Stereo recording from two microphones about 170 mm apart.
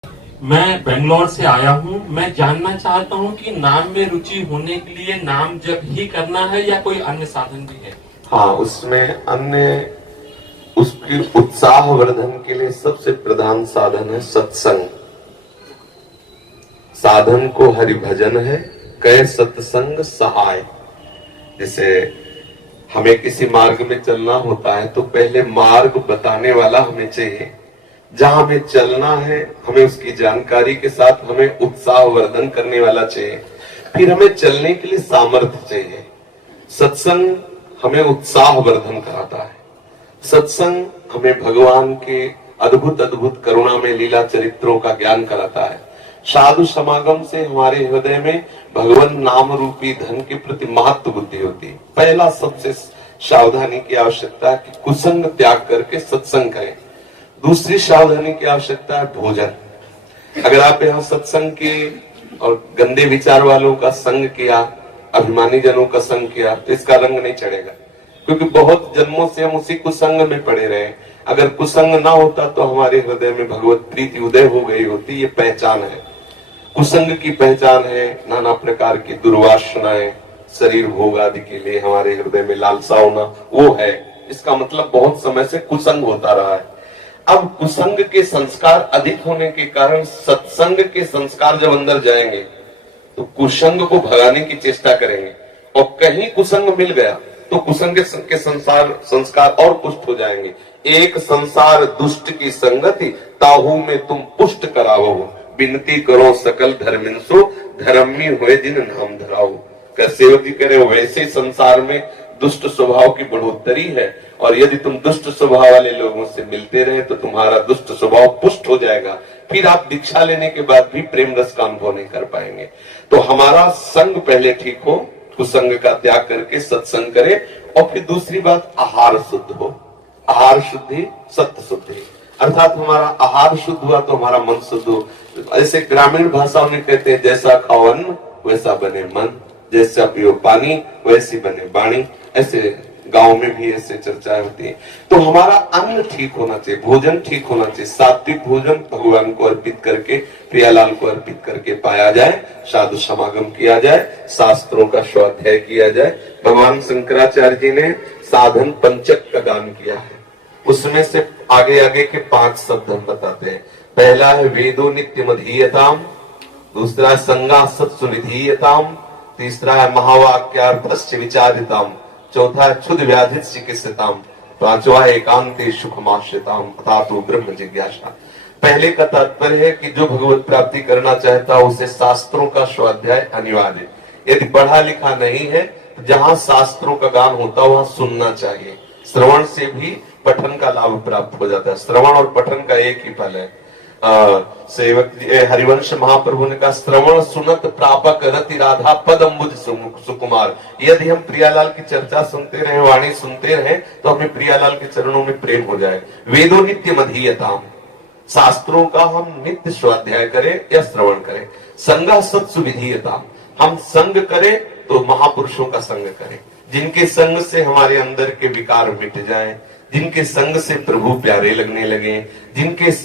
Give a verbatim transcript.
मैं बेंगलोर से आया हूं। मैं जानना चाहता हूं कि नाम में रुचि होने के लिए नाम जप ही करना है या कोई अन्य साधन भी है? हाँ, उसमें अन्य उसके उत्साह वर्धन के लिए सबसे प्रधान साधन है सत्संग। साधन को हरि भजन है, कै सत्संग सहाय। जैसे हमें किसी मार्ग में चलना होता है तो पहले मार्ग बताने वाला हमें चाहिए। जहां हमें चलना है हमें उसकी जानकारी के साथ हमें उत्साह वर्धन करने वाला चाहिए। फिर हमें चलने के लिए सामर्थ्य चाहिए। सत्संग हमें उत्साह वर्धन कराता है। सत्संग हमें भगवान के अद्भुत अद्भुत करुणा में लीला चरित्रों का ज्ञान कराता है। साधु समागम से हमारे हृदय में भगवान नाम रूपी धन के प्रति महत्व बुद्धि होती है। पहला सबसे सावधानी की आवश्यकता है कि कुसंग त्याग करके सत्संग करें। दूसरी सावधानी की आवश्यकता है भोजन। अगर आप यहाँ सत्संग के और गंदे विचार वालों का संग किया, अभिमानी जनों का संग किया, तो इसका रंग नहीं चढ़ेगा, क्योंकि बहुत जन्मों से हम उसी कुसंग में पड़े रहे। अगर कुसंग ना होता तो हमारे हृदय में भगवत प्रीति उदय हो गई होती। ये पहचान है, कुसंग की पहचान है। नाना प्रकार की दुर्वासनाएं, शरीर भोग आदि के लिए हमारे हृदय में लालसा होना, वो है। इसका मतलब बहुत समय से कुसंग होता रहा है। अब कुसंग के संस्कार अधिक होने के कारण सत्संग के संस्कार जब अंदर जाएंगे तो कुसंग को भगाने की चेष्टा करेंगे, और कहीं कुसंग मिल गया तो कुसंग के संसार संस्कार और पुष्ट हो जाएंगे। एक संसार दुष्ट की संगति, ताहू में तुम पुष्ट करावो। विनती करो सकल धर्मिंसो, धर्मी हुए जिन नाम धराओ। कर सेवक जी कह रहे हो, वैसे संसार में दुष्ट स्वभाव की बढ़ोतरी है, और यदि तुम दुष्ट स्वभाव वाले लोगों से मिलते रहे तो तुम्हारा दुष्ट स्वभाव पुष्ट हो जाएगा। फिर आप दीक्षा लेने के बाद भी प्रेम रस का अनुभव नहीं कर पाएंगे। तो हमारा संग पहले ठीक हो, कुसंग का त्याग करके सत्संग करे। और फिर दूसरी बात, आहार शुद्ध हो। आहार शुद्धि सत्य शुद्धि, अर्थात हमारा आहार शुद्ध हुआ तो हमारा मन शुद्ध हो। ऐसे ग्रामीण भाषाओं में कहते हैं, जैसा खाओ अन्न वैसा बने मन, जैसा पियो पानी वैसी बने वाणी। ऐसे गांव में भी ऐसे चर्चाएं होती है। तो हमारा अन्न ठीक होना चाहिए, भोजन ठीक होना चाहिए। सात्विक भोजन भगवान को अर्पित करके, प्रियालाल को अर्पित करके पाया जाए। साधु समागम किया जाए, शास्त्रों का स्वाध्याय किया जाए। भगवान शंकराचार्य जी ने साधन पंचक का दान किया है, उसमें से आगे आगे के पांच शब्द हम बताते हैं। पहला है वेदो नित्यमधीयताम, दूसरा है संगा सत्सु निधीयताम, तीसरा है महावाक्यार्थस्य विचारिताम, चौथा है क्षुद्र व्याधित चिकित्सिताम, पांचवा एकांते सुखमाश्रिताम अथातो ब्रह्म जिज्ञासा। पहले का तात्पर्य है कि जो भगवत प्राप्ति करना चाहता है उसे शास्त्रों का स्वाध्याय अनिवार्य। यदि पढ़ा लिखा नहीं है तो जहाँ शास्त्रों का गान होता है वहाँ सुनना चाहिए। श्रवण से भी पठन का लाभ प्राप्त हो जाता है। श्रवण और पठन का एक ही फल है। सेवक हरिवंश महाप्रभु ने कहा, श्रवण सुनत प्रापक रति राधा पद अम्बुज सुकुमार। यदि हम प्रियालाल की चर्चा सुनते रहे, वाणी सुनते रहे, तो हमें प्रियालाल के चरणों में प्रेम हो जाए। वेदो नित्य मधीयताम, शास्त्रों का हम नित्य स्वाध्याय करें या श्रवण करें। संगा सत्सु विधीयताम, हम संग करें तो महापुरुषों का संग करें, जिनके संग से हमारे अंदर के विकार मिट जाएं, जिनके संग से प्रभु प्यारे लगने लगे, जिनके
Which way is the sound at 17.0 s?
25° left (ahead or behind).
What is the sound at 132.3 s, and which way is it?
A man's voice, 35° left (ahead or behind).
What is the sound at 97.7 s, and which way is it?
A man's voice, 60° left (ahead or behind).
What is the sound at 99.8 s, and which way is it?
A man's voice, 35° left (ahead or behind).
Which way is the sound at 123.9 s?
40° left (ahead or behind).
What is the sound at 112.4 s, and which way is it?
A man's voice, 35° left (ahead or behind).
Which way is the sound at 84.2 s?
35° left (ahead or behind).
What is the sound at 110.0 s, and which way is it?
A man's voice, 50° left (ahead or behind).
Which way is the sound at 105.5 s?
60° left (ahead or behind).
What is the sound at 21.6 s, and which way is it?
Speech, 75° left (ahead or behind).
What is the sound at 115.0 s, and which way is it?
A man's voice, 40° left (ahead or behind).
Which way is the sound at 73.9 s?
40° left (ahead or behind).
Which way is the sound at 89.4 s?
40° left (ahead or behind).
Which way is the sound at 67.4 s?
40° left (ahead or behind).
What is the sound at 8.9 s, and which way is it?
A man's voice, 25° left (ahead or behind).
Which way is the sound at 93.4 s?
40° left (ahead or behind).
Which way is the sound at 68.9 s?
40° left (ahead or behind).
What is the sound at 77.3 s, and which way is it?
A man's voice, 40° left (ahead or behind).